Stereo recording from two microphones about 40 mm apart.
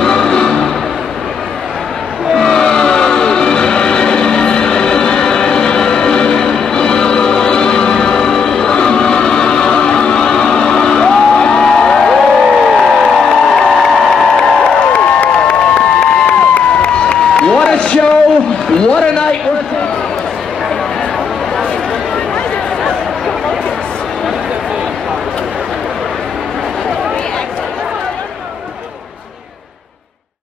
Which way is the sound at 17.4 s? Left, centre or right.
Left.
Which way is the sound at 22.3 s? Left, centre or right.
Left.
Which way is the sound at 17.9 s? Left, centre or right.
Centre.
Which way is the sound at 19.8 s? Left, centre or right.
Left.